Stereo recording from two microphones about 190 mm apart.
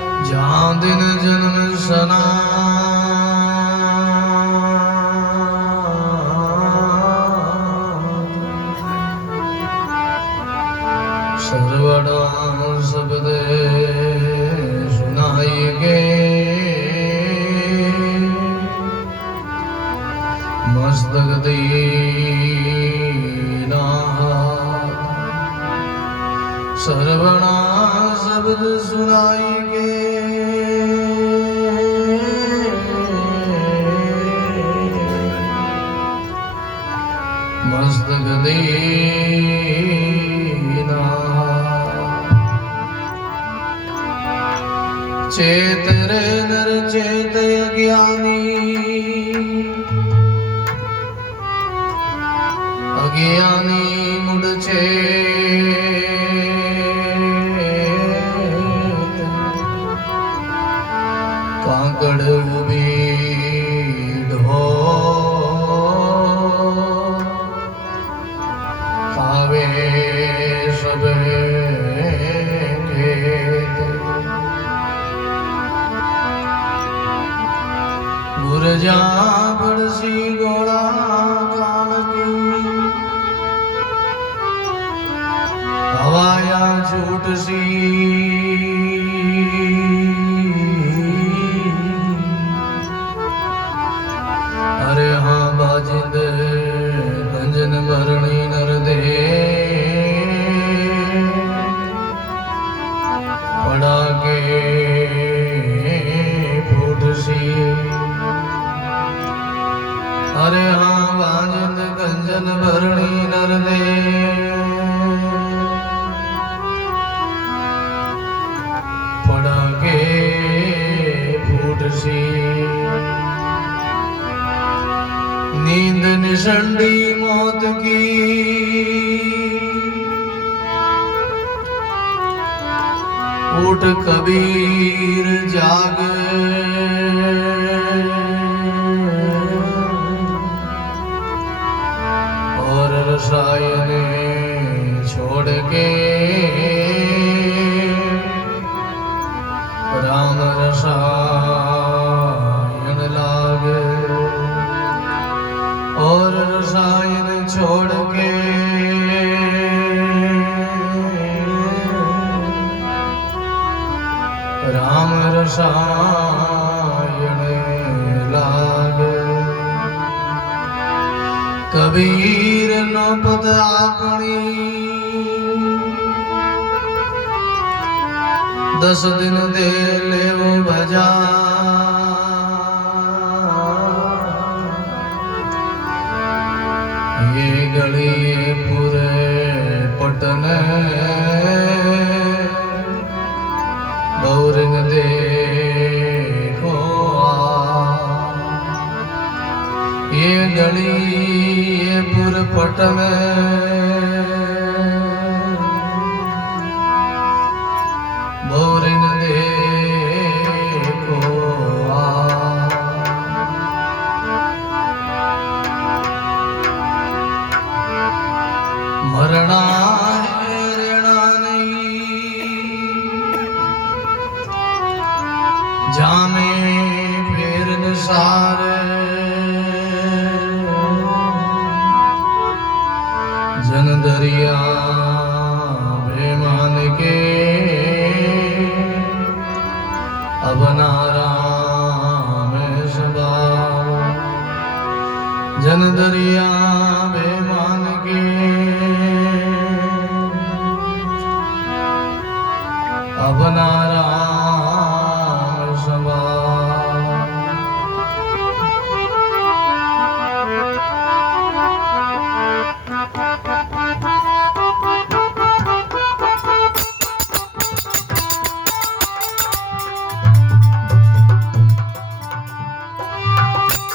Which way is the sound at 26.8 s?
50° left (ahead or behind).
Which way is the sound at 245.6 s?
50° left (ahead or behind).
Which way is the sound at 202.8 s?
45° left (ahead or behind).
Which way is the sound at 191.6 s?
45° left (ahead or behind).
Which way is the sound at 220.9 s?
50° left (ahead or behind).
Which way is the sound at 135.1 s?
50° left (ahead or behind).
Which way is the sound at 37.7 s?
45° left (ahead or behind).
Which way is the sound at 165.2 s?
50° left (ahead or behind).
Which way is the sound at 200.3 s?
45° left (ahead or behind).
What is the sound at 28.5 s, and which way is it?
Mantra, 50° left (ahead or behind).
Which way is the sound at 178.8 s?
50° left (ahead or behind).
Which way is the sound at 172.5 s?
45° left (ahead or behind).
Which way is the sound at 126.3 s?
50° left (ahead or behind).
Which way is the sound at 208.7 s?
50° left (ahead or behind).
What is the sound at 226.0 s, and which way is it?
Music, 50° left (ahead or behind).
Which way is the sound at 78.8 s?
50° left (ahead or behind).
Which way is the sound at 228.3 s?
50° left (ahead or behind).